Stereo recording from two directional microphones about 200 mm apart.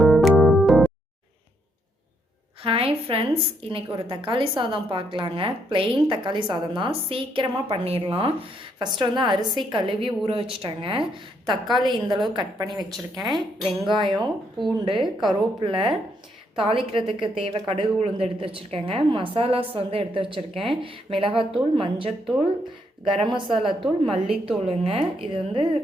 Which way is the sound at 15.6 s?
25° right (ahead or behind).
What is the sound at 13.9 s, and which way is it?
A woman's voice, 25° right (ahead or behind).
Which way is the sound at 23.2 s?
25° right (ahead or behind).